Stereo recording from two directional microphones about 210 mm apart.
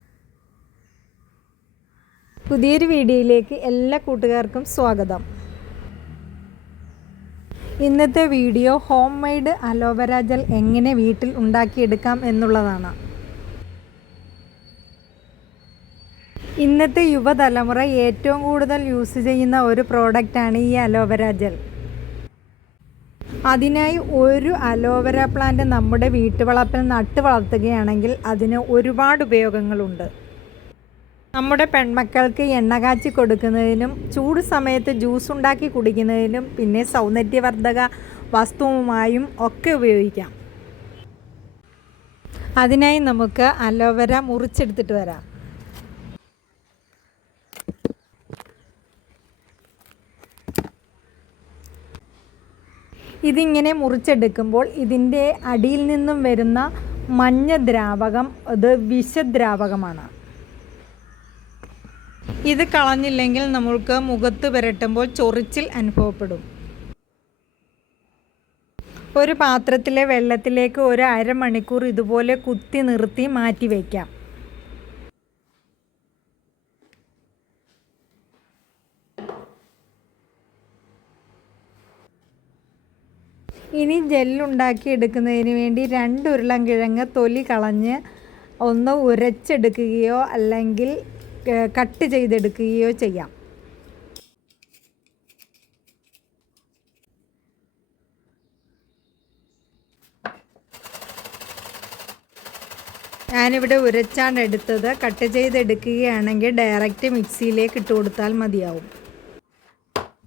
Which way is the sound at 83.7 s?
Centre (ahead or behind).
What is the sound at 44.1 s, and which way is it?
A woman's voice, 30° left (ahead or behind).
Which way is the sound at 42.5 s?
30° left (ahead or behind).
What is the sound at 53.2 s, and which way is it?
A woman's voice, 15° left (ahead or behind).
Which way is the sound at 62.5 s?
5° left (ahead or behind).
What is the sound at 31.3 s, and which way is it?
A woman's voice, 5° left (ahead or behind).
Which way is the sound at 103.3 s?
Centre (ahead or behind).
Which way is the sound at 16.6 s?
10° left (ahead or behind).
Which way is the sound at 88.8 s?
5° right (ahead or behind).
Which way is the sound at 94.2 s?
15° left (ahead or behind).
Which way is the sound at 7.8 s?
15° left (ahead or behind).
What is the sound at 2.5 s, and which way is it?
Speech, 20° left (ahead or behind).